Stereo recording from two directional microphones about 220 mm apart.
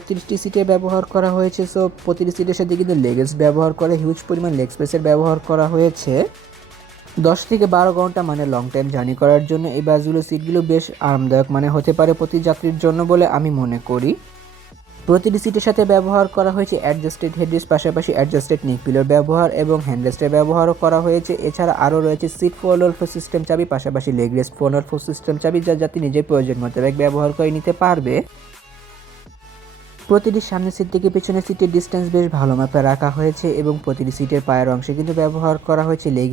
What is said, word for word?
তিরিশটি সিটে ব্যবহার করা হয়েছে। সো প্রতিটি সিটের সাথে কিন্তু লেগেজ ব্যবহার করে হিউজ পরিমাণ লেগ স্পেসের ব্যবহার করা হয়েছে। দশ থেকে বারো ঘন্টা মানে লং টাইম জার্নি করার জন্য এই বাসগুলো সিটগুলো বেশ আরামদায়ক মানে হতে পারে প্রতি যাত্রীর জন্য বলে আমি মনে করি। প্রতিটি সিটের সাথে ব্যবহার করা হয়েছে অ্যাডজাস্টেড হেডরেস্ট, পাশাপাশি অ্যাডজাস্টেড নেক পিলোর ব্যবহার এবং হ্যান্ডরেস্টের ব্যবহারও করা হয়েছে। এছাড়া আরও রয়েছে সিট ফোল্ড সিস্টেম চাবি, পাশাপাশি লেগ রেস্ট ফোল্ড সিস্টেম চাবি, যা যাত্রী নিজের প্রয়োজন মোতাবেক ব্যবহার করে নিতে পারবে। প্রতিটি সামনের সিট থেকে পেছনের সিটের ডিস্টেন্স বেশ ভালো মাপে রাখা হয়েছে এবং প্রতিটি সিটের পায়ের অংশে কিন্তু ব্যবহার করা হয়েছে লেগ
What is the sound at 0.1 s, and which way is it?
Speech, 20° right (ahead or behind).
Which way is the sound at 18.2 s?
15° right (ahead or behind).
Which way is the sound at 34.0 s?
15° right (ahead or behind).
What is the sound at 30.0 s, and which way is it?
Speech, 15° right (ahead or behind).